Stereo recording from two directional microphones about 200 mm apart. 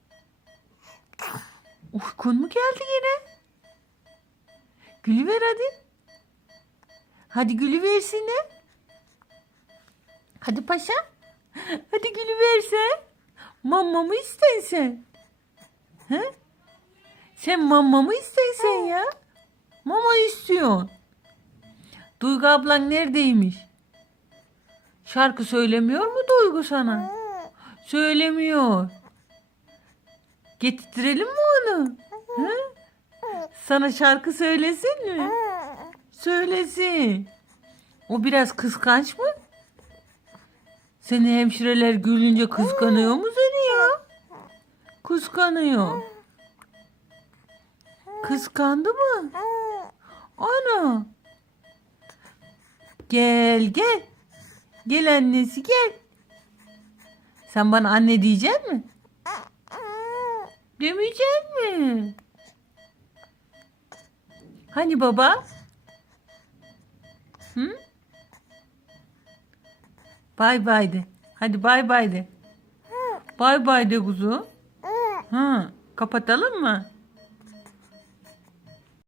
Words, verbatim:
Uykun mu geldi yine? Gülüver hadi. Hadi gülüversine. Hadi paşam. Hadi gülüversen. Mamma mı istersen? He? Sen mamma mı istersen ya? Mama istiyorsun. Duygu ablan neredeymiş? Şarkı söylemiyor mu Duygu sana? Söylemiyor. Getirelim mi onu? He? Sana şarkı söylesin mi? Söylesin. O biraz kıskanç mı? Seni hemşireler gülünce kıskanıyor mu seni ya? Kıskanıyor. Kıskandı mı? Ana. Gel gel. Gel annesi gel. Sen bana anne diyecek mi? Demeyecek mi? Hani baba? Hı? Bay bay de. Hadi bay bay de. Bay bay de kuzu. Ha, kapatalım mı?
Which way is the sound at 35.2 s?
15° left (ahead or behind).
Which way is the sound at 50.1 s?
15° right (ahead or behind).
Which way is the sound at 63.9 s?
15° left (ahead or behind).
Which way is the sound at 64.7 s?
10° right (ahead or behind).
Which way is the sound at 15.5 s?
15° left (ahead or behind).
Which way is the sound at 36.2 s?
15° right (ahead or behind).